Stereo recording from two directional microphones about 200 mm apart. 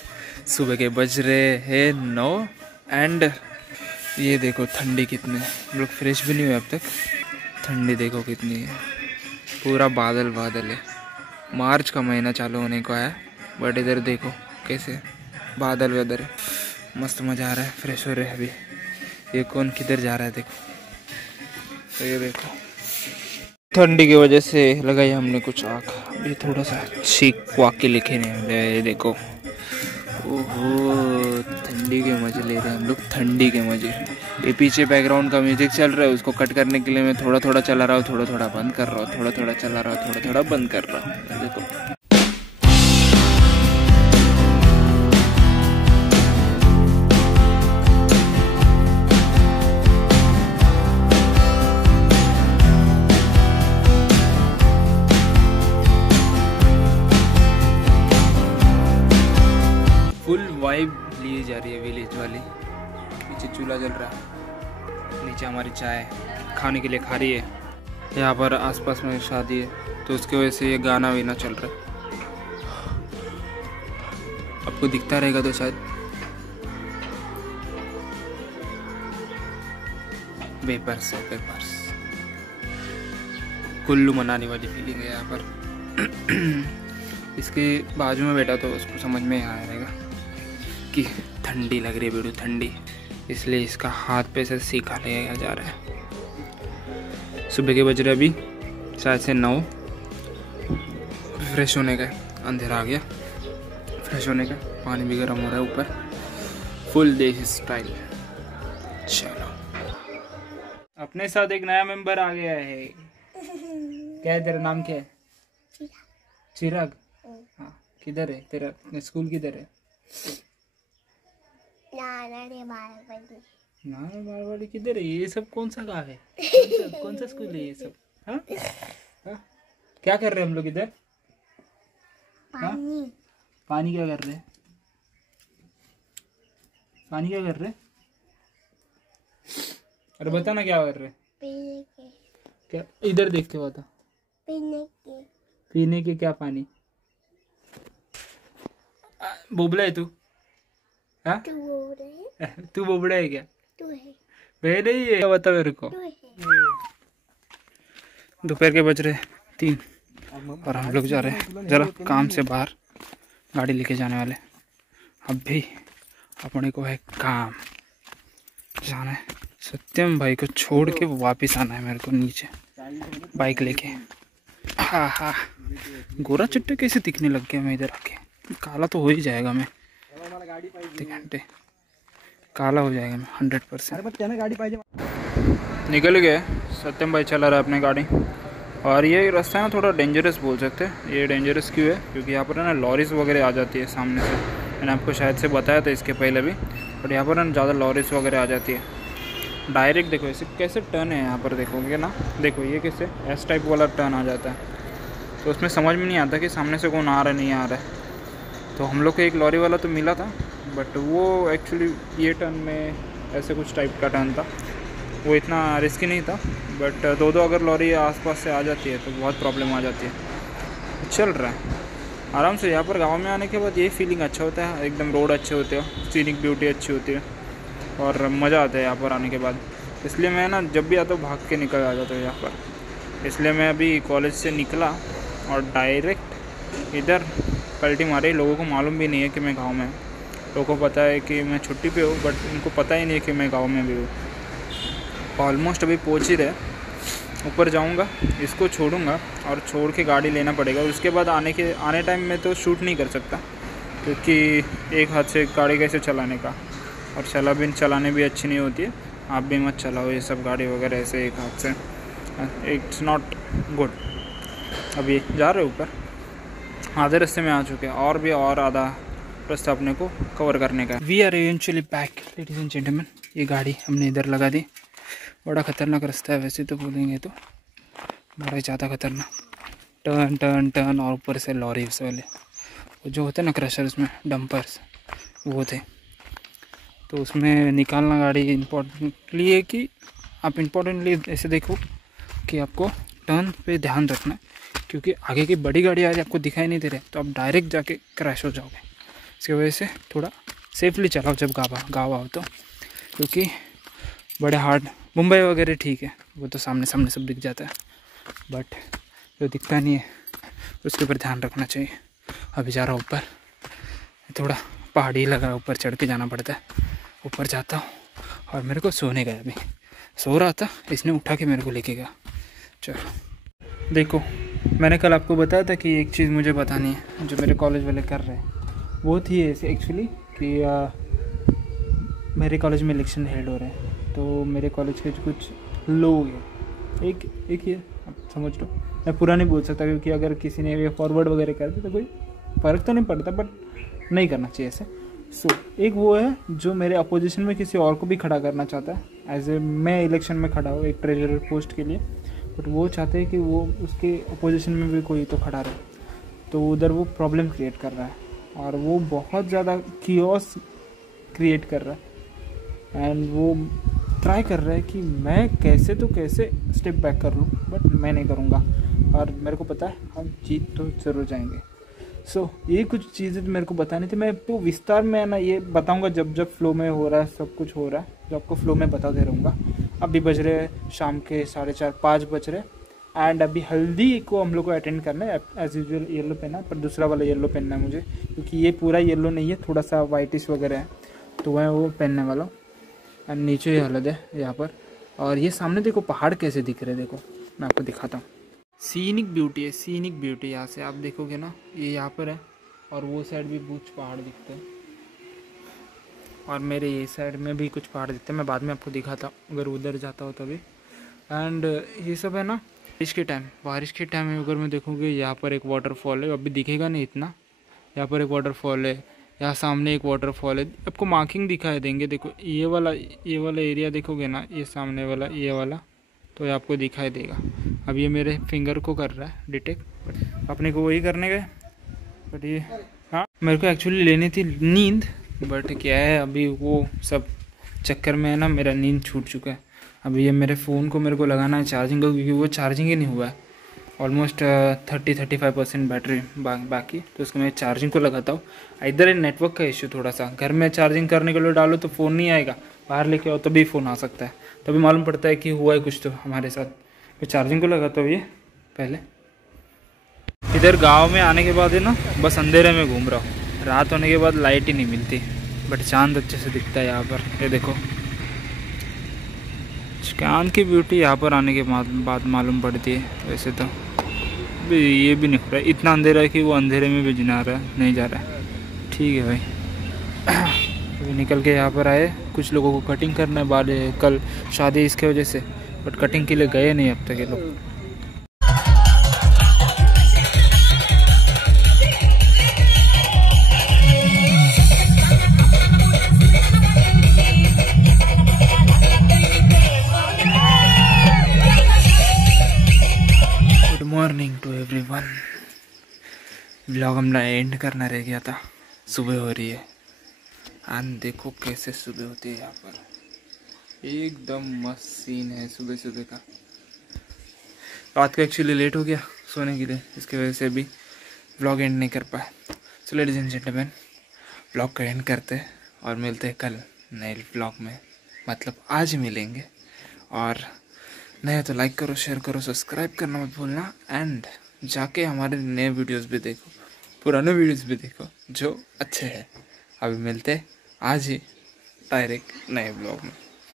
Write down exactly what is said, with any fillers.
सुबह के बज रहे हैं नौ एंड ये देखो ठंडी कितनी है। हम लोग फ्रेश भी नहीं हुए अब तक, ठंडी देखो कितनी है। पूरा बादल बादल है। मार्च का महीना चालू होने को है बट इधर देखो कैसे बादल वेदर है। मस्त मज़ा आ रहा है, फ्रेश हो रहे हैं अभी। ये कौन किधर जा रहा है देखो, तो ये देखो ठंडी की वजह से लगाई हमने कुछ आँख। अभी थोड़ा सा छींक वाके लिखे नहीं, ये देखो। ओहो ठंडी के मज़े ले रहे हैं हम लोग, ठंडी के मज़े। ये पीछे बैकग्राउंड का म्यूजिक चल रहा है, उसको कट करने के लिए मैं थोड़ा थोड़ा चला रहा हूँ, थोड़ा थोड़ा बंद कर रहा हूँ, थोड़ा थोड़ा चला रहा हूँ, थोड़ा थोड़ा बंद कर रहा हूँ। देखो फुल वाइब ली जा रही है विलेज वाली। पीछे चूल्हा जल रहा है, नीचे हमारी चाय खाने के लिए खा रही है। यहाँ पर आसपास में शादी है तो उसकी वजह से ये गाना वीना चल रहा है। आपको दिखता रहेगा तो शायद पेपर्स है, पेपर्स। कुल्लू मनाली वाली फीलिंग है यहाँ पर। इसके बाजू में बैठा तो उसको समझ में आ रहेगा कि ठंडी लग रही है बेड़ू, ठंडी। इसलिए इसका हाथ पे से सीखा लिया जा रहा है। सुबह के बज रहे अभी शायद से नौ। फ्रेश होने का अंधेरा आ गया, फ्रेश होने का। पानी भी गर्म हो रहा है ऊपर, फुल देसी स्टाइल। चलो अपने साथ एक नया मेंबर आ गया है। क्या है तेरा नाम, क्या है? चिराग। हाँ किधर है तेरा स्कूल, किधर है? नाना बालवाड़ी किधर है? ये सब कौन सा गाँव है? कौन सा, कौन सा स्कूल है ये सब? हाँ हाँ क्या कर रहे हैं हम लोग इधर? पानी पानी क्या कर रहे हैं? पानी क्या कर रहे हैं? अरे बता ना क्या कर रहे हैं? पीने के। क्या? इधर देख के बता। पीने के। पीने के क्या पानी? बोबला है तू? हाँ तू बोबड़ा है क्या? तू है। मैं नहीं है, बता मेरे को। दोपहर के बज रहे तीन और हम लोग जा रहे हैं जरा काम से बाहर, गाड़ी लेके जाने वाले। अब भी अपने को है काम, जाना है सत्यम भाई को छोड़ के वापस आना है मेरे को नीचे बाइक लेके। हाँ हाँ गोरा चट्टे कैसे दिखने लग गया मैं इधर आके। काला तो हो ही जाएगा मैं, घंटे काला हो जाएगा मैं हंड्रेड परसेंट। निकल गए, सत्यम भाई चला रहा है अपनी गाड़ी। और ये रास्ता है ना थोड़ा डेंजरस बोल सकते हैं। ये डेंजरस क्यों है? क्योंकि यहाँ पर है ना लॉरीज वगैरह आ जाती है सामने से। मैंने आपको शायद से बताया था इसके पहले भी, बट यहाँ पर ना ज़्यादा लॉरीज वगैरह आ जाती है। डायरेक्ट देखो ऐसे कैसे टर्न है यहाँ पर, देखोगे ना, देखो ये कैसे एस टाइप वाला टर्न आ जाता है। तो उसमें समझ में नहीं आता कि सामने से कौन आ रहा है नहीं आ रहा है। तो हम लोग को एक लॉरी वाला तो मिला था, बट वो एक्चुअली ये टर्न में ऐसे कुछ टाइप का टर्न था, वो इतना रिस्की नहीं था। बट दो दो अगर लॉरी आसपास से आ जाती है तो बहुत प्रॉब्लम आ जाती है। चल रहा है आराम से। यहाँ पर गांव में आने के बाद ये फीलिंग अच्छा होता है, एकदम रोड अच्छे होते हैं, सीनिक ब्यूटी अच्छी होती है और मज़ा आता है यहाँ पर आने के बाद। इसलिए मैं ना जब भी आता हूँ भाग के निकल आ जाता हूँ यहाँ पर। इसलिए मैं अभी कॉलेज से निकला और डायरेक्ट इधर पलटी मारी। लोगों को मालूम भी नहीं है कि मैं गाँव में हूँ, लोगों को पता है कि मैं छुट्टी पे हूँ, बट उनको पता ही नहीं है कि मैं गांव में भी हूँ। ऑलमोस्ट अभी पहुँच ही रहे, ऊपर जाऊँगा, इसको छोड़ूंगा और छोड़ के गाड़ी लेना पड़ेगा। उसके बाद आने के आने टाइम में तो शूट नहीं कर सकता, क्योंकि एक हाथ से गाड़ी कैसे चलाने का, और चला भी चलाने भी अच्छी नहीं होती है। आप भी मत चलाओ ये सब गाड़ी वगैरह ऐसे एक हाथ से, इट्स नॉट गुड। अभी जा रहे ऊपर, आधे रास्ते में आ चुके हैं और भी और आधा रास्ता अपने को कवर करने का। We are eventually back ladies and gentleman. ये गाड़ी हमने इधर लगा दी, बड़ा ख़तरनाक रास्ता है वैसे तो बोलेंगे तो, बड़ा ज़्यादा खतरनाक, टर्न टर्न टर्न और ऊपर से लॉरीज वाले वो जो होते हैं ना क्रशर, उसमें डंपर्स वो थे। तो उसमें निकालना गाड़ी इम्पोर्टेंटली है कि आप इम्पोर्टेंटली ऐसे देखो कि आपको टर्न पे ध्यान रखना है, क्योंकि आगे की बड़ी गाड़ी आ रही है आपको दिखाई नहीं दे रहा है, तो आप डायरेक्ट जाके क्रैश हो जाओगे। इसकी वजह से थोड़ा सेफली चलाओ जब गाँव गाँव आओ तो, क्योंकि बड़े हार्ड, मुंबई वगैरह ठीक है वो तो सामने सामने सब दिख जाता है, बट जो दिखता नहीं है उसके ऊपर ध्यान रखना चाहिए। अभी जा रहा हूँ ऊपर, थोड़ा पहाड़ी लगा रहा, ऊपर चढ़ के जाना पड़ता है। ऊपर जाता हूँ और मेरे को सोने गया, अभी सो रहा था, इसने उठा के मेरे को लेके गया। चलो देखो, मैंने कल आपको बताया था कि एक चीज़ मुझे बतानी है जो मेरे कॉलेज वाले कर रहे हैं, वो थी ऐसे एक्चुअली कि आ, मेरे कॉलेज में इलेक्शन हेल्ड हो रहे हैं, तो मेरे कॉलेज के कुछ लोग हैं, एक एक ही आप समझ लो, मैं पूरा नहीं बोल सकता क्योंकि अगर किसी ने ये फॉरवर्ड वगैरह कर दिया तो कोई फ़र्क तो नहीं पड़ता, बट नहीं करना चाहिए ऐसे। सो so, एक वो है जो मेरे अपोजिशन में किसी और को भी खड़ा करना चाहता है, एज ए मैं इलेक्शन में खड़ा हूँ एक ट्रेजरर पोस्ट के लिए, बट वो चाहते हैं कि वो उसके अपोजिशन में भी कोई तो खड़ा रहे, तो उधर वो प्रॉब्लम क्रिएट कर रहा है और वो बहुत ज़्यादा कियोस क्रिएट कर रहा है। एंड वो ट्राई कर रहा है कि मैं कैसे तो कैसे स्टेप बैक कर लूँ, बट मैं नहीं करूँगा और मेरे को पता है हम जीत तो जरूर जाएंगे। सो so, ये कुछ चीज़ें मेरे को बतानी थी, मैं तो विस्तार में ना ये बताऊंगा जब जब फ्लो में हो रहा है, सब कुछ हो रहा है, जो आपको फ्लो में बता दे रहूँगा। अभी बज रहे शाम के साढ़े चार पाँच बज रहे एंड अभी हल्दी को हम लोग को अटेंड करना है। एज यूजुअल येलो पहना है, पर दूसरा वाला येलो पहनना है मुझे, क्योंकि ये पूरा येलो नहीं है, थोड़ा सा वाइटिश वगैरह है, तो वह वो पहनने वाला हूँ। एंड नीचे ये हलद है यहाँ पर, और ये सामने देखो पहाड़ कैसे दिख रहे हैं, देखो मैं आपको दिखाता हूँ। सीनिक ब्यूटी है, सीनिक ब्यूटी, यहाँ से आप देखोगे ना, ये यहाँ पर है और वो साइड भी कुछ पहाड़ दिखते हैं और मेरे ये साइड में भी कुछ पहाड़ दिखते हैं, मैं बाद में आपको दिखाता हूँ अगर उधर जाता हो तभी। एंड ये सब है ना बारिश के टाइम, बारिश के टाइम में अगर मैं देखोगे यहाँ पर एक वाटरफॉल है, अभी दिखेगा नहीं इतना, यहाँ पर एक वाटरफॉल है, यहाँ सामने एक वाटरफॉल है, आपको मार्किंग दिखाई देंगे। देखो ये वाला ये वाला एरिया देखोगे ना, ये सामने वाला ये वाला, तो ये आपको दिखाई देगा। अब ये मेरे फिंगर को कर रहा है डिटेक्ट, बट अपने को वही करने गए, बट ये हाँ मेरे को एक्चुअली लेनी थी नींद, बट क्या है अभी वो सब चक्कर में है ना मेरा नींद छूट चुका है। अभी ये मेरे फ़ोन को मेरे को लगाना है चार्जिंग को, क्योंकि वो चार्जिंग ही नहीं हुआ है, almost thirty thirty five percent battery बा, बाकी तो उसको मैं चार्जिंग को लगाता हूँ। इधर है नेटवर्क का इशू थोड़ा सा, घर में चार्जिंग करने के लिए डालो तो फ़ोन नहीं आएगा, बाहर लेके आओ तभी फ़ोन आ सकता है, तभी मालूम पड़ता है कि हुआ है कुछ तो हमारे साथ। मैं चार्जिंग को लगाता हूँ ये पहले। इधर गांव में आने के बाद है ना बस अंधेरे में घूम रहा हूँ, रात होने के बाद लाइट ही नहीं मिलती, बट चांद अच्छे से दिखता है यहाँ पर। ये देखो चांद की ब्यूटी यहाँ पर आने के बाद मालूम पड़ती है, वैसे तो ये भी नहीं हो रहा है, इतना अंधेरा है कि वो अंधेरे में भी जिना रहा है, नहीं जा रहा है। ठीक है भाई, अभी निकल के यहाँ पर आए, कुछ लोगों को कटिंग करना है, बाल कल शादी इसके वजह से, बट कटिंग के लिए गए नहीं अब तक ये लोग। Good morning to everyone. Vlog हमने एंड करना रह गया था, सुबह हो रही है एंड देखो कैसे सुबह होती है यहाँ पर, एकदम मस्त सीन है सुबह सुबह का। रात को एक्चुअली लेट हो गया सोने के लिए, इसकी वजह से भी व्लॉग एंड नहीं कर पाए। So ladies and gentleman, vlog का एंड करते हैं और मिलते हैं कल नए व्लॉग में, मतलब आज मिलेंगे। और नया तो लाइक करो, शेयर करो, सब्सक्राइब करना मत भूलना एंड जाके हमारे नए वीडियोस भी देखो, पुराने वीडियोस भी देखो जो अच्छे हैं। अभी मिलते हैं आज ही डायरेक्ट नए ब्लॉग में।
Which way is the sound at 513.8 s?
25° right (ahead or behind).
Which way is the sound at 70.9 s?
Centre (ahead or behind).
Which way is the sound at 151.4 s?
50° left (ahead or behind).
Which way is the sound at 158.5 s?
5° left (ahead or behind).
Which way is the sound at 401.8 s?
20° right (ahead or behind).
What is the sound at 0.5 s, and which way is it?
Speech, centre (ahead or behind).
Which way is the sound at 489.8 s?
45° left (ahead or behind).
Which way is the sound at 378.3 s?
5° right (ahead or behind).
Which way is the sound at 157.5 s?
5° right (ahead or behind).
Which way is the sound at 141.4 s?
Centre (ahead or behind).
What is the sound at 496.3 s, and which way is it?
Music, 55° left (ahead or behind).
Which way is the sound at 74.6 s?
5° left (ahead or behind).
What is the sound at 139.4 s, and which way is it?
Sneeze, 25° right (ahead or behind).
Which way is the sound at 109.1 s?
Centre (ahead or behind).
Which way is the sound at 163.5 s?
Centre (ahead or behind).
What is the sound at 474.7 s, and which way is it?
Speech, centre (ahead or behind).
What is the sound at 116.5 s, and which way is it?
Speech, 20° right (ahead or behind).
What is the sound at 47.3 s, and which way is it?
Music, centre (ahead or behind).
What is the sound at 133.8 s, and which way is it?
Speech, 25° right (ahead or behind).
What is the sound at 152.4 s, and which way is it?
Speech, 5° left (ahead or behind).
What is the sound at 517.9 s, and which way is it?
Speech, 5° left (ahead or behind).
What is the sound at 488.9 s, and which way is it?
Music, 15° right (ahead or behind).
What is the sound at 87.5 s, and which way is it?
Speech, 10° right (ahead or behind).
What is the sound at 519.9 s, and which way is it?
Speech, 5° left (ahead or behind).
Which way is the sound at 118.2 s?
25° right (ahead or behind).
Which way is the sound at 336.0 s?
Centre (ahead or behind).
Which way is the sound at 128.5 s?
10° left (ahead or behind).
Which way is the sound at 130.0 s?
20° right (ahead or behind).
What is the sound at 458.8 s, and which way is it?
Speech, centre (ahead or behind).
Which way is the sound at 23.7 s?
5° left (ahead or behind).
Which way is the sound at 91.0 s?
5° right (ahead or behind).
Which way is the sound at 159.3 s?
10° left (ahead or behind).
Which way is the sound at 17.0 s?
Centre (ahead or behind).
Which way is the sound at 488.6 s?
Centre (ahead or behind).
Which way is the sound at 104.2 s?
5° left (ahead or behind).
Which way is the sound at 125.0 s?
Centre (ahead or behind).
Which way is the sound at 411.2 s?
10° left (ahead or behind).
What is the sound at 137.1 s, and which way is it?
Speech, 15° right (ahead or behind).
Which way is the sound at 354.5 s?
5° right (ahead or behind).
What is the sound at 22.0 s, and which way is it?
Speech, centre (ahead or behind).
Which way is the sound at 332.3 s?
Centre (ahead or behind).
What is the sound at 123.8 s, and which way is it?
Speech, 20° right (ahead or behind).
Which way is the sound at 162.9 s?
10° right (ahead or behind).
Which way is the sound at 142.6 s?
25° right (ahead or behind).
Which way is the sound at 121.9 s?
10° left (ahead or behind).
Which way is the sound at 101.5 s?
Centre (ahead or behind).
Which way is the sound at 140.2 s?
30° right (ahead or behind).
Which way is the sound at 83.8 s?
Centre (ahead or behind).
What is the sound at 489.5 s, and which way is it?
Music, 30° left (ahead or behind).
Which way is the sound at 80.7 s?
5° right (ahead or behind).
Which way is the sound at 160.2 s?
5° left (ahead or behind).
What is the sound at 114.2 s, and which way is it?
Speech, 25° right (ahead or behind).